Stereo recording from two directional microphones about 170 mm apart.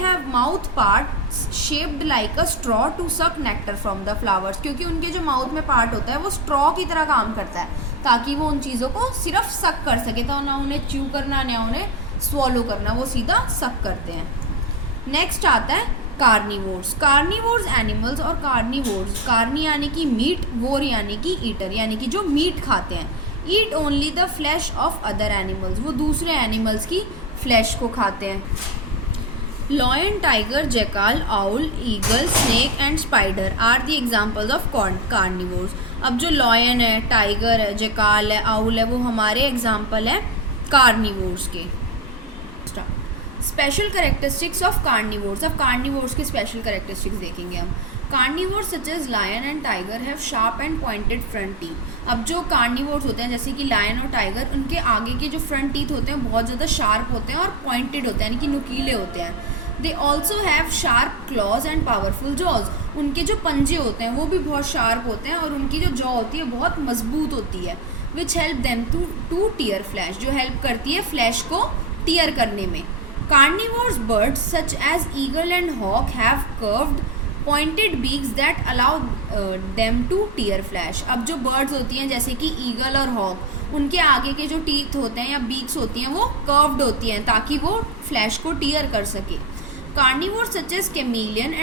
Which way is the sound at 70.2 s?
45° right (ahead or behind).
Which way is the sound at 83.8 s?
45° right (ahead or behind).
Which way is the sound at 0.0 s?
25° right (ahead or behind).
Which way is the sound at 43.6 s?
45° right (ahead or behind).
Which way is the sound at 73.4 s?
45° right (ahead or behind).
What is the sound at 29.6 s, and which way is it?
A woman's voice, 30° right (ahead or behind).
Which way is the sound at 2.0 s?
25° right (ahead or behind).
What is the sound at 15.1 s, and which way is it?
A woman's voice, 25° right (ahead or behind).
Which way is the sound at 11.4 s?
25° right (ahead or behind).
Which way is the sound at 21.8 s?
25° right (ahead or behind).